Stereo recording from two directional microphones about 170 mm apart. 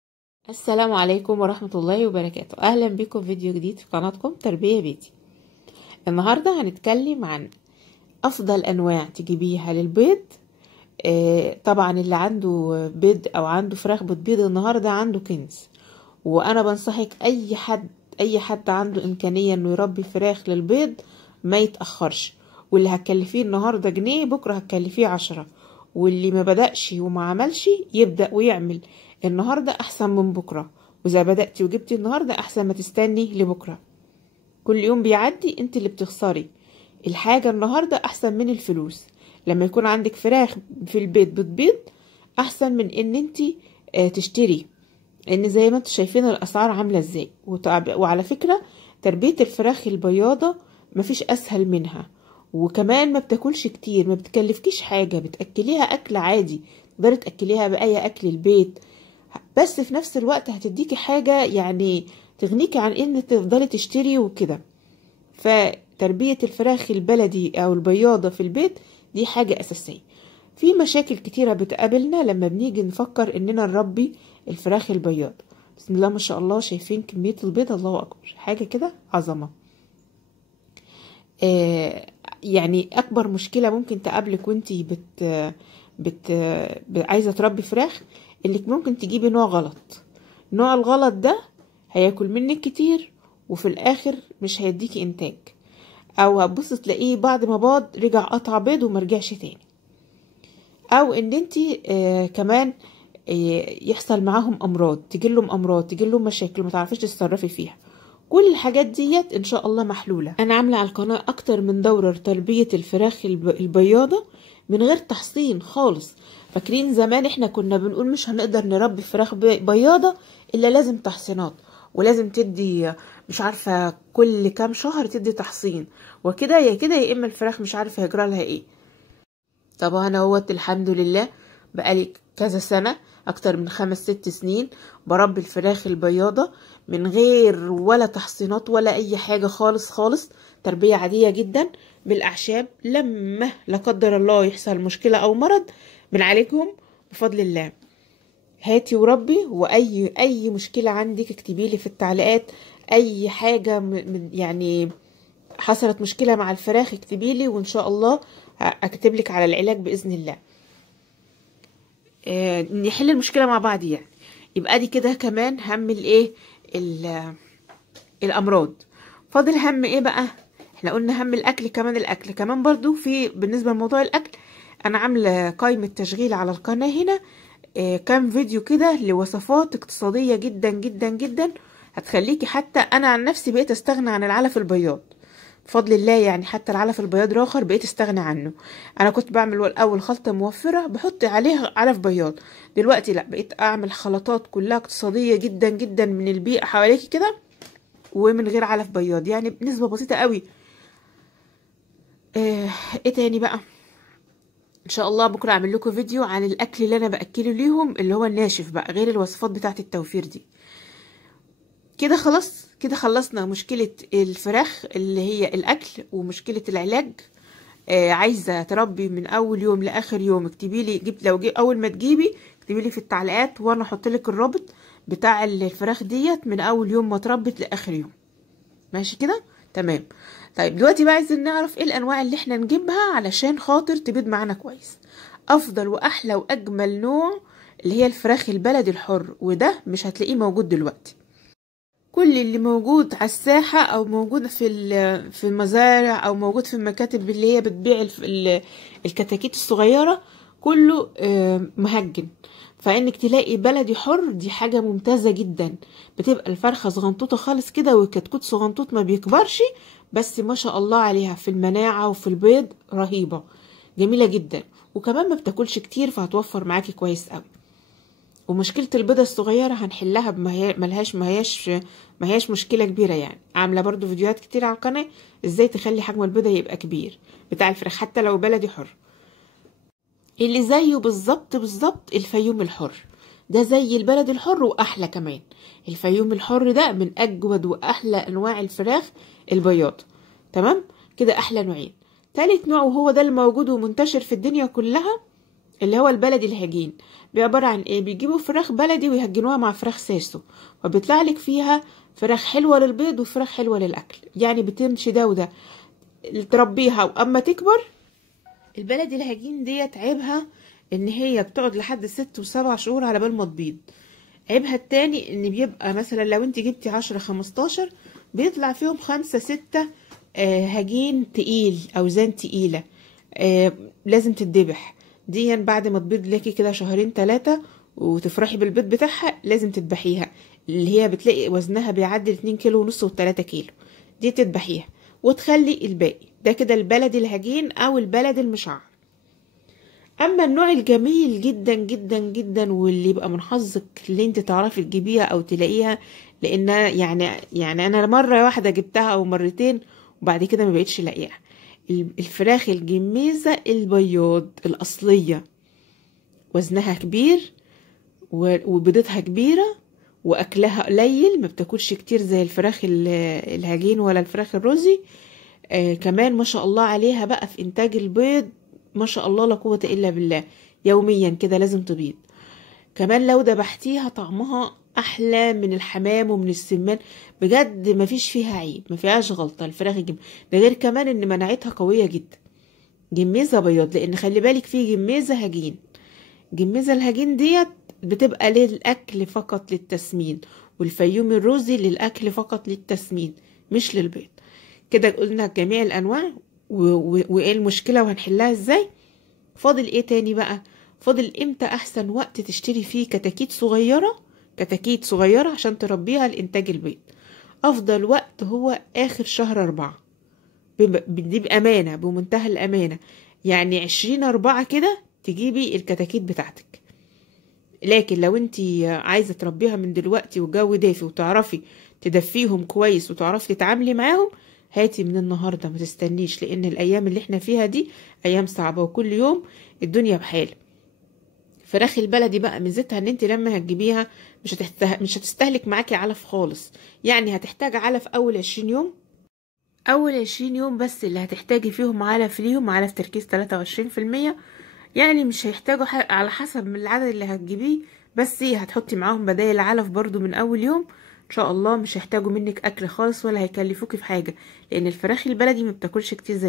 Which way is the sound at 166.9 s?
20° left (ahead or behind).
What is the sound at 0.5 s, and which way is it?
Speech, 25° left (ahead or behind).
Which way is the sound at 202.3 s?
20° left (ahead or behind).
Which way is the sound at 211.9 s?
20° left (ahead or behind).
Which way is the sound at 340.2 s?
45° left (ahead or behind).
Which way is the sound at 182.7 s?
20° left (ahead or behind).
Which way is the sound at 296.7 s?
30° left (ahead or behind).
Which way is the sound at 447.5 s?
20° left (ahead or behind).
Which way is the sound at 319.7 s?
50° left (ahead or behind).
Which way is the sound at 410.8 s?
50° left (ahead or behind).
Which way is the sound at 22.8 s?
25° left (ahead or behind).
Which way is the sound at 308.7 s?
50° left (ahead or behind).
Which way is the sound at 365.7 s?
50° left (ahead or behind).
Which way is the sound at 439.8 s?
25° left (ahead or behind).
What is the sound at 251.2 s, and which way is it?
Speech, 30° left (ahead or behind).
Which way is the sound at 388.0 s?
50° left (ahead or behind).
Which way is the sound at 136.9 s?
20° left (ahead or behind).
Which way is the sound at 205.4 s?
20° left (ahead or behind).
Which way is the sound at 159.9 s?
25° left (ahead or behind).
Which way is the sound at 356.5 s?
50° left (ahead or behind).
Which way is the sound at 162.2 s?
10° left (ahead or behind).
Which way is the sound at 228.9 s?
25° left (ahead or behind).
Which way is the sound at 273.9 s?
35° left (ahead or behind).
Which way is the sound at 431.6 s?
50° left (ahead or behind).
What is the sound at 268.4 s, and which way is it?
Speech, 30° left (ahead or behind).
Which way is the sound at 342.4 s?
45° left (ahead or behind).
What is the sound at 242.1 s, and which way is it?
Speech, 20° left (ahead or behind).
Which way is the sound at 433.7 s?
50° left (ahead or behind).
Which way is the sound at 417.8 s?
50° left (ahead or behind).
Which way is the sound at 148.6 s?
35° left (ahead or behind).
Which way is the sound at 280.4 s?
30° left (ahead or behind).